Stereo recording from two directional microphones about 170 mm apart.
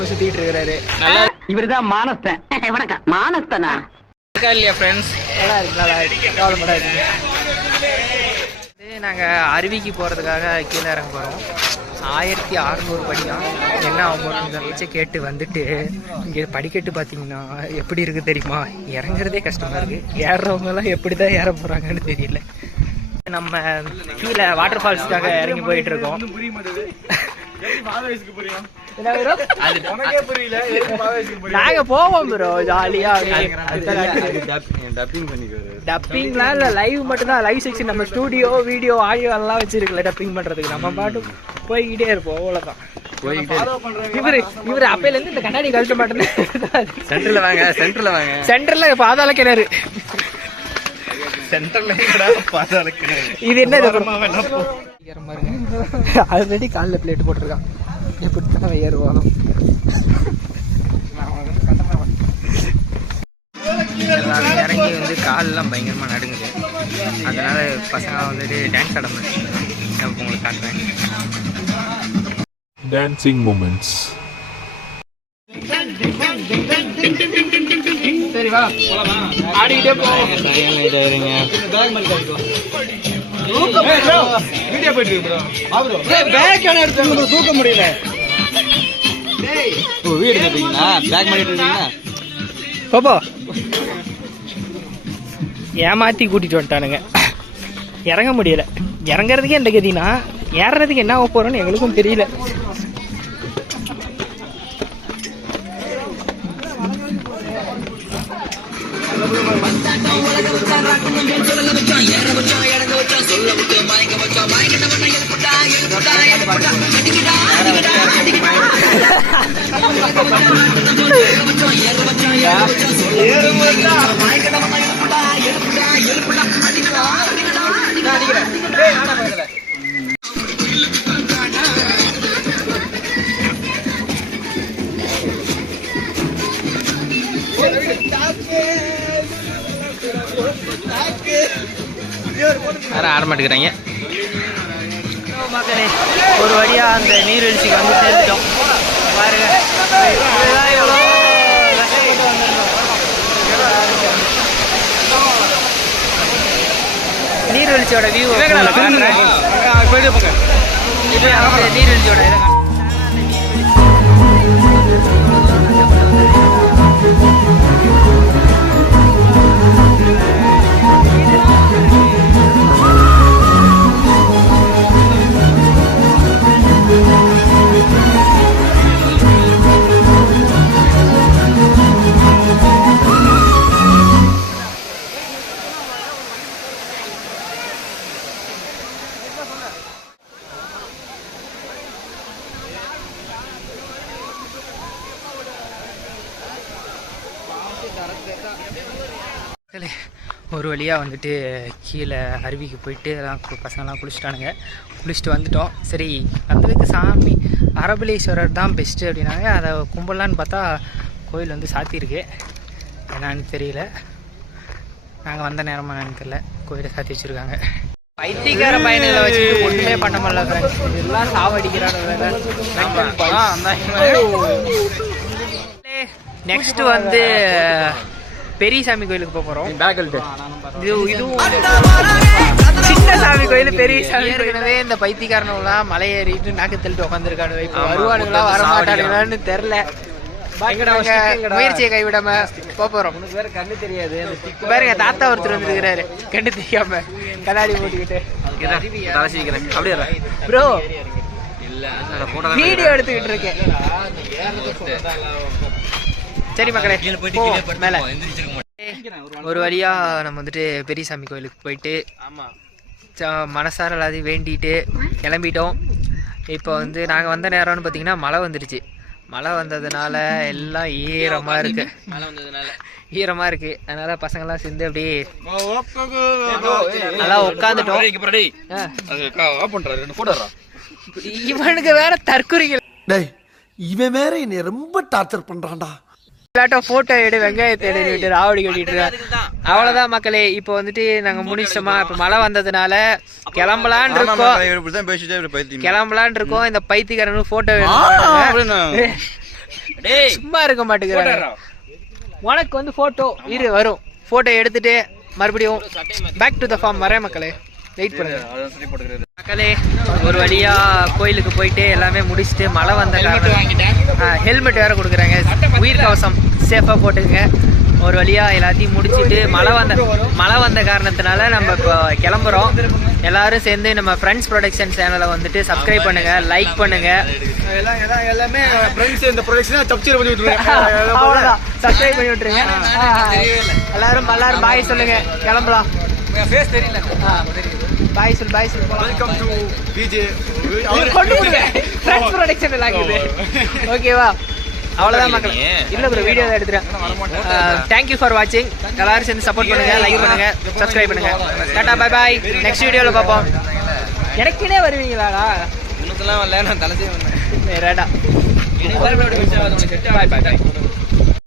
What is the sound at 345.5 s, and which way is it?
Speech, 25° right (ahead or behind).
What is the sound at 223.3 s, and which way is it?
Speech, centre (ahead or behind).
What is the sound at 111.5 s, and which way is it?
Speech, 5° left (ahead or behind).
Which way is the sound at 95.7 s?
10° right (ahead or behind).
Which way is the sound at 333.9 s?
20° left (ahead or behind).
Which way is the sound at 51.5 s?
30° right (ahead or behind).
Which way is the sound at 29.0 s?
Centre (ahead or behind).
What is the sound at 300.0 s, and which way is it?
A man's voice, 5° left (ahead or behind).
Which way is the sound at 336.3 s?
35° right (ahead or behind).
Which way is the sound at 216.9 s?
10° right (ahead or behind).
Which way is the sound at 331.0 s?
15° left (ahead or behind).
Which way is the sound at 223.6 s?
15° right (ahead or behind).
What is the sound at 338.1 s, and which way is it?
Speech, 20° left (ahead or behind).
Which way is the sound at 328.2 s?
75° right (ahead or behind).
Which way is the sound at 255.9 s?
10° left (ahead or behind).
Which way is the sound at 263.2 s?
Centre (ahead or behind).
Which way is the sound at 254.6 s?
90° right.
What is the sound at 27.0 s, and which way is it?
Speech, 15° right (ahead or behind).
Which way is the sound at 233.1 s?
10° right (ahead or behind).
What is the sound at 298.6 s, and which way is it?
Speech, 35° right (ahead or behind).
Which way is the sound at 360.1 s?
70° right (ahead or behind).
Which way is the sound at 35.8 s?
10° right (ahead or behind).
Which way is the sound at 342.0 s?
5° left (ahead or behind).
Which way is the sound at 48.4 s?
10° right (ahead or behind).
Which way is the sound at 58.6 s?
15° right (ahead or behind).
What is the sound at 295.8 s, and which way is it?
A man's voice, 5° right (ahead or behind).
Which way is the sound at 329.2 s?
40° right (ahead or behind).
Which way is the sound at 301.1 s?
10° left (ahead or behind).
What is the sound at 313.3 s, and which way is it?
Speech, 70° right (ahead or behind).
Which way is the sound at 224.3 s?
Centre (ahead or behind).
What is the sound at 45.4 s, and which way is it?
Speech, centre (ahead or behind).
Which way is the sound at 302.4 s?
Centre (ahead or behind).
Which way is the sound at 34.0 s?
20° right (ahead or behind).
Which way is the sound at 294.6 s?
25° right (ahead or behind).